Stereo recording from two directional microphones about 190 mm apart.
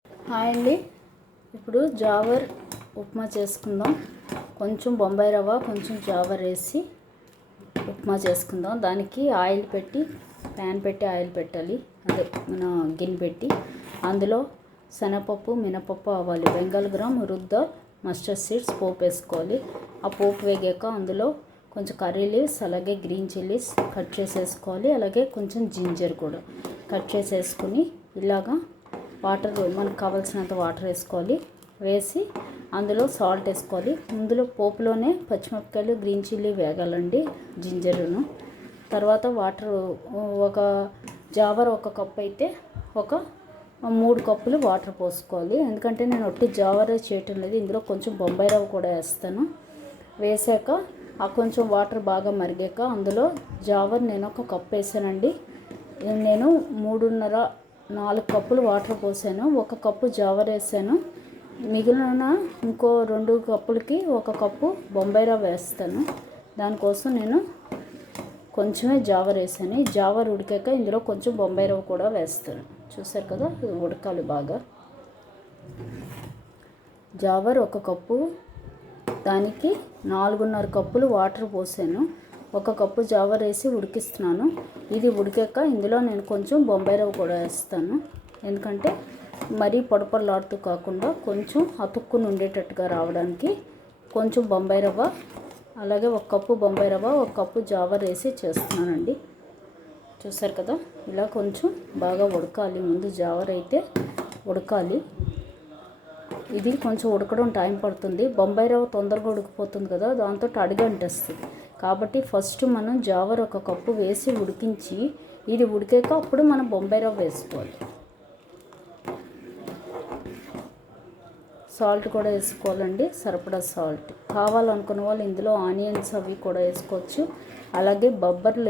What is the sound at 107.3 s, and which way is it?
A woman's voice, 15° left (ahead or behind).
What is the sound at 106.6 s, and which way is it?
Speech, 15° left (ahead or behind).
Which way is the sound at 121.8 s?
15° left (ahead or behind).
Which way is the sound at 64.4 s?
15° left (ahead or behind).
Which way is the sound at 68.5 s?
15° left (ahead or behind).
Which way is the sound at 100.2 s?
10° left (ahead or behind).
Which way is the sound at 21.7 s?
15° left (ahead or behind).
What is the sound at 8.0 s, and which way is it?
A woman's voice, 15° left (ahead or behind).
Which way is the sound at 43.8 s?
20° left (ahead or behind).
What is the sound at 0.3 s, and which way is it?
A woman's voice, 10° left (ahead or behind).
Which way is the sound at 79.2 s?
15° left (ahead or behind).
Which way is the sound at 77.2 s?
15° left (ahead or behind).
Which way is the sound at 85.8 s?
15° left (ahead or behind).